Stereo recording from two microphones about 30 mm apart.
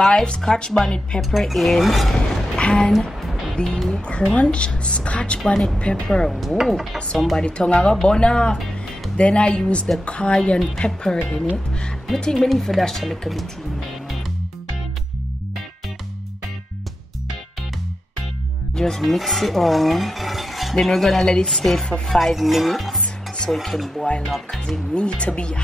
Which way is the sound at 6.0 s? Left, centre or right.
Centre.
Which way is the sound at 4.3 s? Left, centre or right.
Left.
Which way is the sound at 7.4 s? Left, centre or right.
Left.